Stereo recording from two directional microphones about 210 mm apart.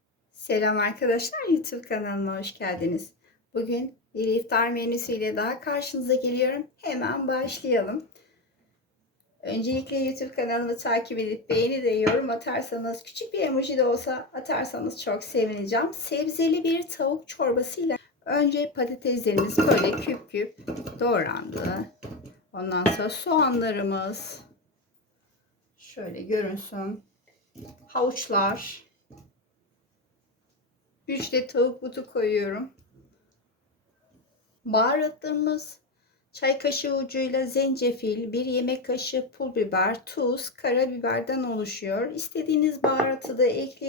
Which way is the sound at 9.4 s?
55° left (ahead or behind).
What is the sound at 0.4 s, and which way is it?
A woman's voice, 55° left (ahead or behind).